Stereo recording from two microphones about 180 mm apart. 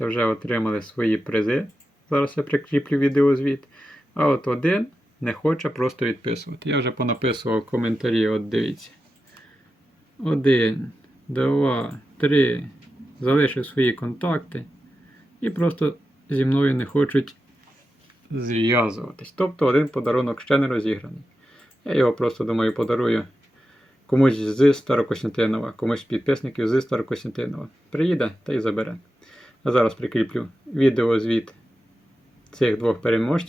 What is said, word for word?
вже отримали свої призи. Зараз я прикріплю відеозвіт. А от один не хоче просто відписувати. Я вже понаписував коментарі, от дивіться. Один, два, три. Залишив свої контакти. І просто зі мною не хочуть зв'язуватись. Тобто один подарунок ще не розіграний. Я його просто, думаю, подарую комусь з Старокостянтинова, комусь з підписників з Старокостянтинова. Приїде та й забере. А зараз прикріплю відеозвіт цих двох переможців.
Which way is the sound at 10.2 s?
5° left (ahead or behind).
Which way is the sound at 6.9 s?
50° right (ahead or behind).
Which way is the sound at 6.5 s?
70° right (ahead or behind).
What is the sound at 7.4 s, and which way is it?
Speech, 10° right (ahead or behind).